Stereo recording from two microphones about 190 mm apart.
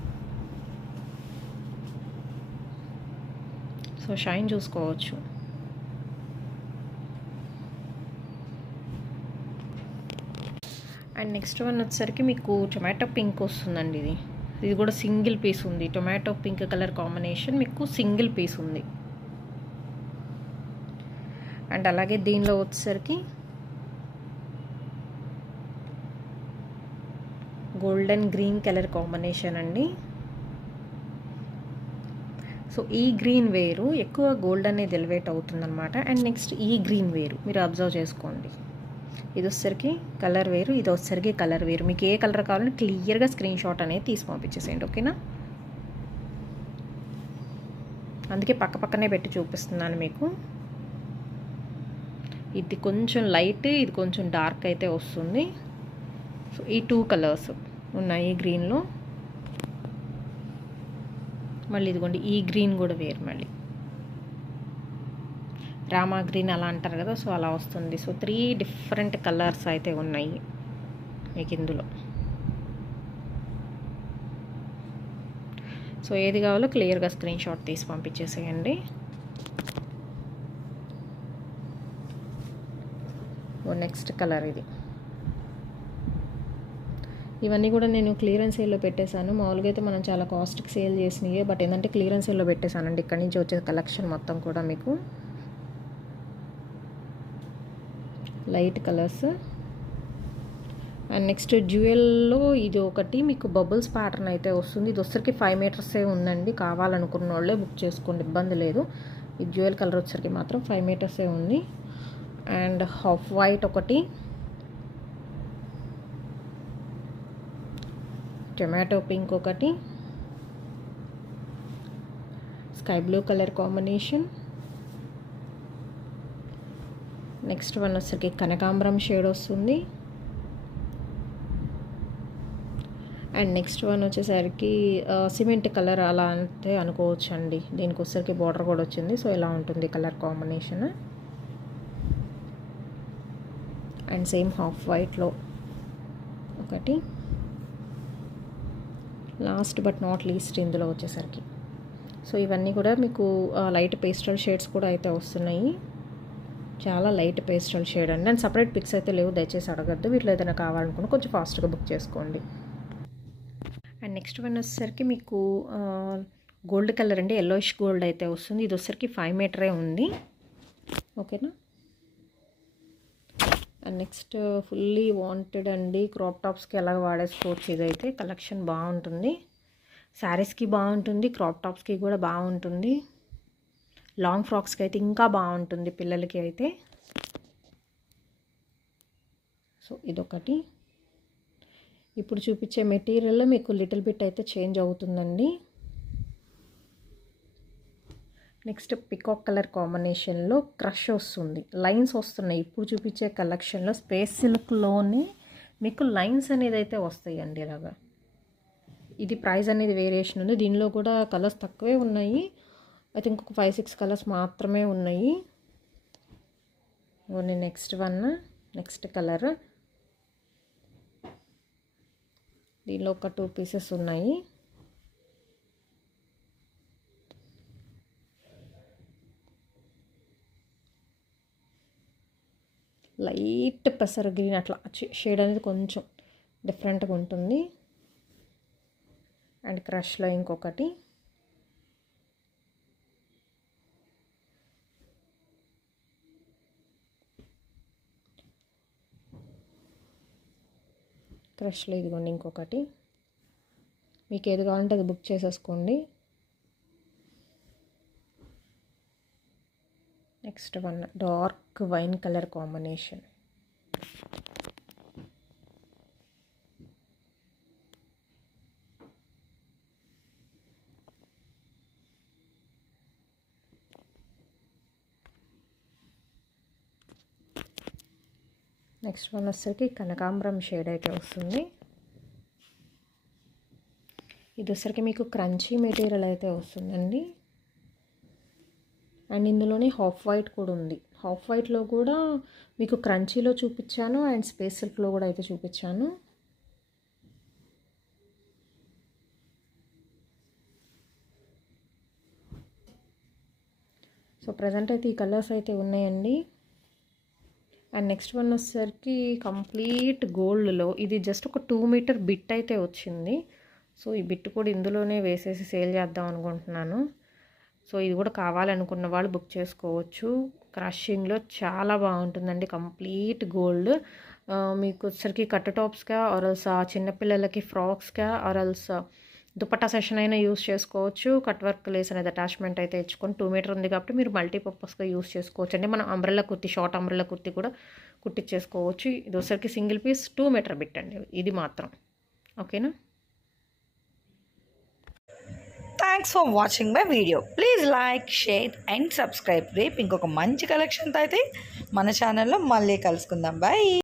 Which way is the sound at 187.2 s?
5° left (ahead or behind).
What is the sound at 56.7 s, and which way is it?
A woman's voice, centre (ahead or behind).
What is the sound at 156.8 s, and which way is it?
A woman's voice, 35° left (ahead or behind).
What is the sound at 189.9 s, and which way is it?
Speech, 30° left (ahead or behind).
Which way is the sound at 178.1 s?
Centre (ahead or behind).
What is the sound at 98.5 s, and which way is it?
Speech, 40° left (ahead or behind).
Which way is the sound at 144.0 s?
30° left (ahead or behind).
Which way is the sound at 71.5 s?
5° left (ahead or behind).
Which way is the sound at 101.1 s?
35° left (ahead or behind).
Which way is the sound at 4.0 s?
Centre (ahead or behind).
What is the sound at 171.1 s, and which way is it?
Speech, 30° left (ahead or behind).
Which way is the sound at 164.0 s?
Centre (ahead or behind).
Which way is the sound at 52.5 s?
5° right (ahead or behind).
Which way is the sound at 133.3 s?
30° left (ahead or behind).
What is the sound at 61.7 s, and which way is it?
Speech, centre (ahead or behind).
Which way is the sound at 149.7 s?
35° left (ahead or behind).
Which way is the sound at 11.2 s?
15° right (ahead or behind).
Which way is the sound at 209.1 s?
15° left (ahead or behind).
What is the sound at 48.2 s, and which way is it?
Speech, 15° right (ahead or behind).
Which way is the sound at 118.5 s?
25° left (ahead or behind).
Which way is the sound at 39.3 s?
20° right (ahead or behind).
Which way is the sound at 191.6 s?
30° left (ahead or behind).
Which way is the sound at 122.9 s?
30° left (ahead or behind).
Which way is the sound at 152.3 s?
25° left (ahead or behind).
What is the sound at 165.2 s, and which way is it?
Speech, 15° right (ahead or behind).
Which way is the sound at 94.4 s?
15° left (ahead or behind).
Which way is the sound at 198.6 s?
5° left (ahead or behind).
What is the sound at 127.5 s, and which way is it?
A woman's voice, 25° left (ahead or behind).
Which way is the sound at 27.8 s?
20° right (ahead or behind).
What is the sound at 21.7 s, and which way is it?
A woman's voice, 10° right (ahead or behind).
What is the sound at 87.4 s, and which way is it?
A woman's voice, 25° left (ahead or behind).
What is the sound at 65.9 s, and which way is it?
Speech, 5° right (ahead or behind).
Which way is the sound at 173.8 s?
30° left (ahead or behind).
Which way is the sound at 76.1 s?
5° right (ahead or behind).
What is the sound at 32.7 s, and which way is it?
Speech, 15° right (ahead or behind).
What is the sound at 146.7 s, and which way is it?
Speech, 35° left (ahead or behind).